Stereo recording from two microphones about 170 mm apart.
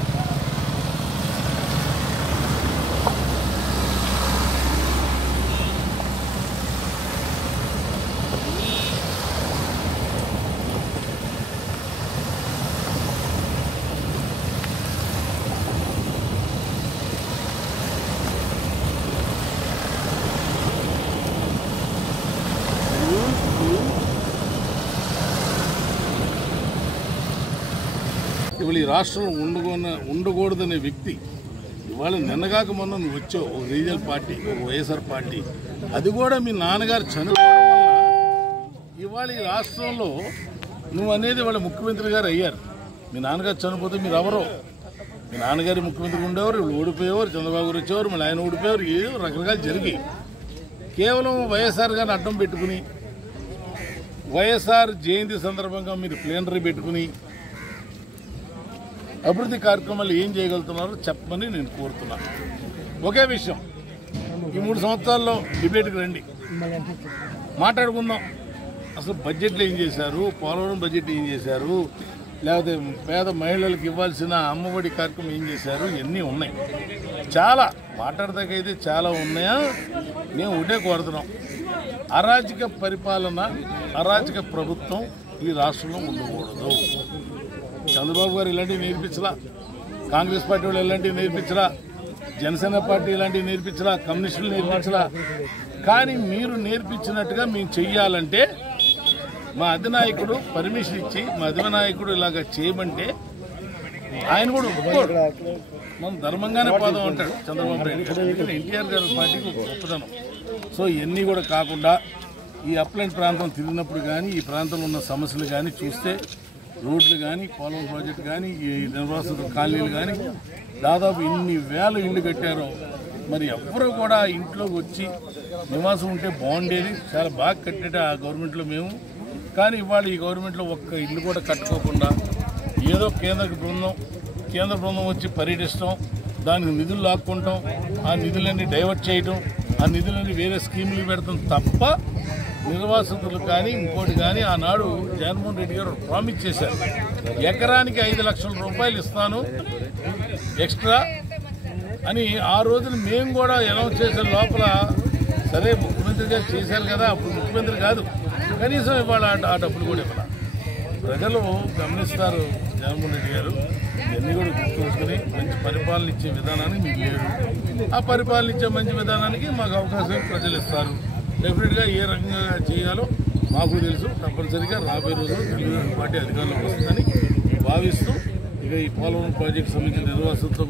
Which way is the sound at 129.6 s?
10° left (ahead or behind).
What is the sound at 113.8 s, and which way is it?
A man's voice, 10° left (ahead or behind).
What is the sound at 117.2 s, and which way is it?
A man's voice, 10° left (ahead or behind).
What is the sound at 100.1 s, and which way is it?
A man's voice, 30° left (ahead or behind).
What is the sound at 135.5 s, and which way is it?
Speech, 5° left (ahead or behind).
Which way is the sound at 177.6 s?
10° left (ahead or behind).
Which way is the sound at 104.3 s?
5° left (ahead or behind).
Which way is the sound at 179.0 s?
15° left (ahead or behind).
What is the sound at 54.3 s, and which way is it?
Speech, 5° left (ahead or behind).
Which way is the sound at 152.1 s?
5° left (ahead or behind).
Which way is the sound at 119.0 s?
15° left (ahead or behind).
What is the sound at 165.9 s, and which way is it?
Speech, 10° left (ahead or behind).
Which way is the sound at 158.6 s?
10° left (ahead or behind).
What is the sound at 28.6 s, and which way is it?
Speech, centre (ahead or behind).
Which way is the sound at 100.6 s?
5° left (ahead or behind).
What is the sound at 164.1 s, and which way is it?
Speech, 75° left (ahead or behind).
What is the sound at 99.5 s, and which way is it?
Speech, 5° left (ahead or behind).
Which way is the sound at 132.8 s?
10° left (ahead or behind).